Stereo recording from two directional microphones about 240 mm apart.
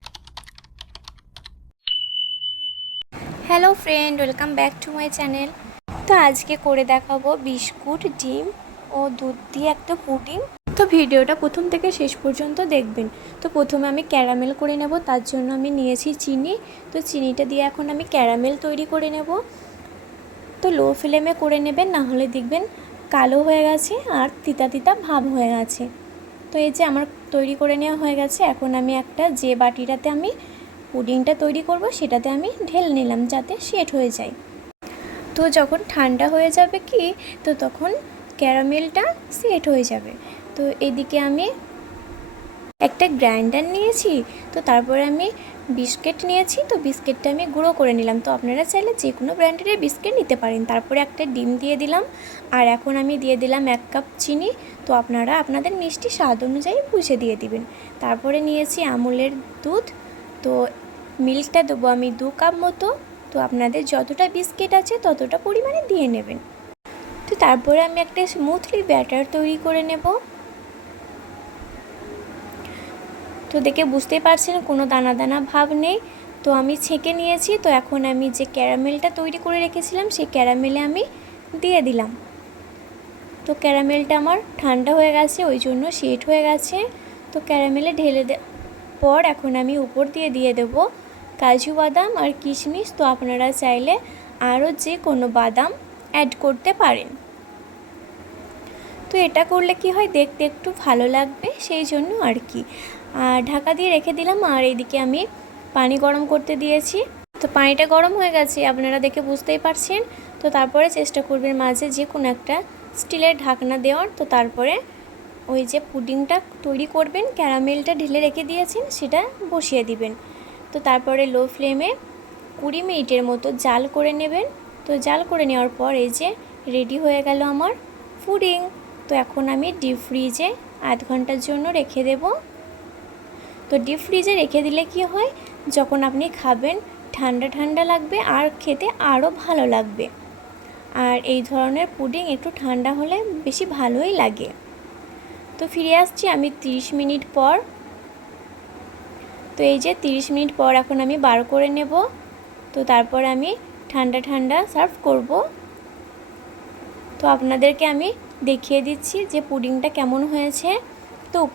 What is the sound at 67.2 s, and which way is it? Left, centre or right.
Speech, right.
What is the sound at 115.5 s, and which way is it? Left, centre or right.
Speech, right.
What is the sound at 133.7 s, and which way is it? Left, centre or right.
Speech, right.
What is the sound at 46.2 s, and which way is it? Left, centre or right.
Speech, right.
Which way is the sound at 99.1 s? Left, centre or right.
Right.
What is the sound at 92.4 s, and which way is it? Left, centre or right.
A woman's voice, right.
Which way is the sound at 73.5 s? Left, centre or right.
Right.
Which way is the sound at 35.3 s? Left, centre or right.
Right.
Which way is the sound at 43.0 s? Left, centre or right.
Right.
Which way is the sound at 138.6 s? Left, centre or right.
Right.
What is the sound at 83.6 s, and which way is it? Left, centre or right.
A woman's voice, right.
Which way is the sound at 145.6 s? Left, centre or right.
Right.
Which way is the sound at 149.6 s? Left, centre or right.
Right.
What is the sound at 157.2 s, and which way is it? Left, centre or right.
A woman's voice, right.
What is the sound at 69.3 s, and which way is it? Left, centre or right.
A woman's voice, right.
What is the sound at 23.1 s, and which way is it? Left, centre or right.
A woman's voice, right.